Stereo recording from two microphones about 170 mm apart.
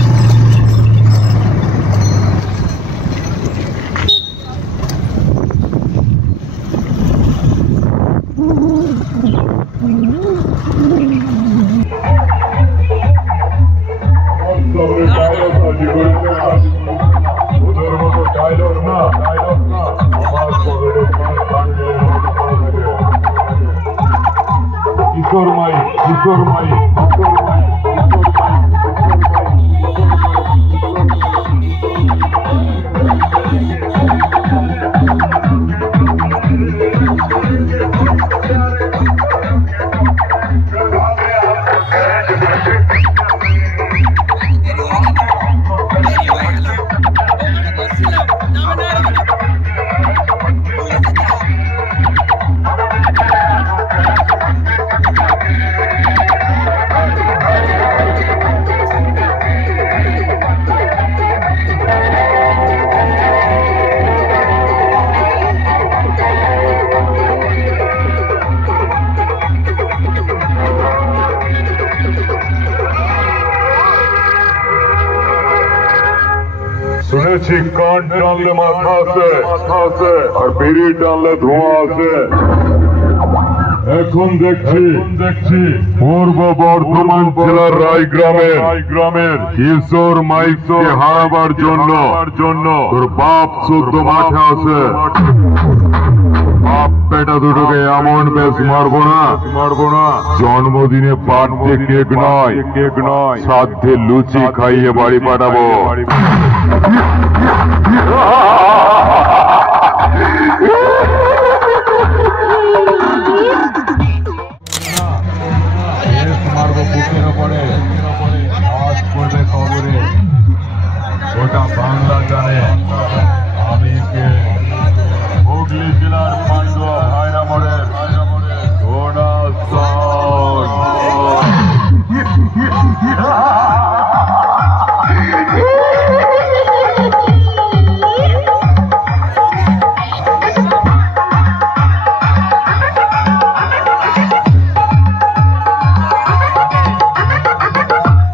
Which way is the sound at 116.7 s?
90° right.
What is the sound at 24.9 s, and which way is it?
Speech, 35° right (ahead or behind).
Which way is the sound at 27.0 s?
10° right (ahead or behind).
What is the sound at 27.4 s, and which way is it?
Music, 30° right (ahead or behind).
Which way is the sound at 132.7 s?
15° right (ahead or behind).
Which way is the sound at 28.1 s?
10° right (ahead or behind).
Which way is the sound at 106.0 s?
5° left (ahead or behind).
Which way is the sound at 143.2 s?
45° right (ahead or behind).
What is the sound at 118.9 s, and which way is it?
Music, 65° right (ahead or behind).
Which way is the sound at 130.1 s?
5° right (ahead or behind).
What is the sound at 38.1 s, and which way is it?
Music, 75° right (ahead or behind).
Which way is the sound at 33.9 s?
10° right (ahead or behind).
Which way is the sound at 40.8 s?
55° right (ahead or behind).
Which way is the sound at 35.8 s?
45° right (ahead or behind).